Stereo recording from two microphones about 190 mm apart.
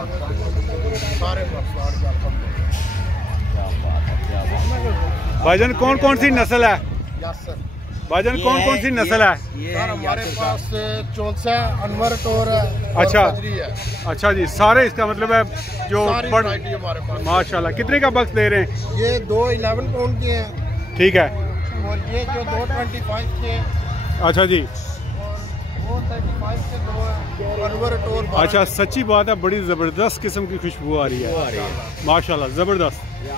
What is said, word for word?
भाईजान कौन कौन सी नस्ल है? भाईजान कौन कौन सी नस्ल है? ये हमारे पास चौंसा अनवर टोर है। अच्छा है। अच्छा जी, सारे इसका मतलब है जो बड़ माशाल्लाह। कितने का बक्स दे रहे हैं? ये दो इलेवन पाउंड के हैं। ठीक है। और ये जो दो ट्वेंटी फाइव के। अच्छा जी। अच्छा, सच्ची बात है, बड़ी जबरदस्त किस्म की खुशबू आ रही है माशाल्लाह, जबरदस्त।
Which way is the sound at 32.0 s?
35° left (ahead or behind).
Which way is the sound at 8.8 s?
Centre (ahead or behind).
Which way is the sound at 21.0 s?
Centre (ahead or behind).